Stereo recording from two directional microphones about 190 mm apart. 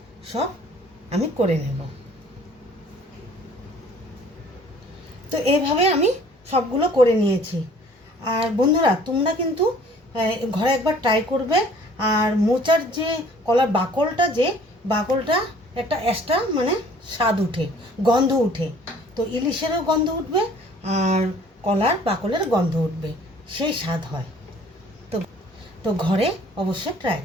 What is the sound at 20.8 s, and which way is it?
Speech, 35° right (ahead or behind).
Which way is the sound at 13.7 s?
25° right (ahead or behind).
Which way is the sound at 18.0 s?
25° right (ahead or behind).